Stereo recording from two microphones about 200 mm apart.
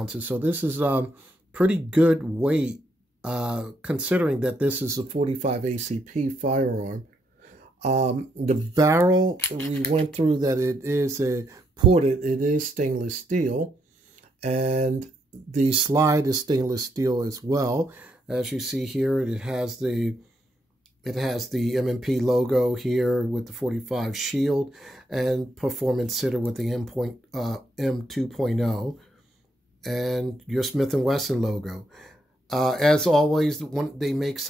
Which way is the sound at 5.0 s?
30° right (ahead or behind).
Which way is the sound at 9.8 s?
30° right (ahead or behind).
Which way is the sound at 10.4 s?
15° right (ahead or behind).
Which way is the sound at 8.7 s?
15° right (ahead or behind).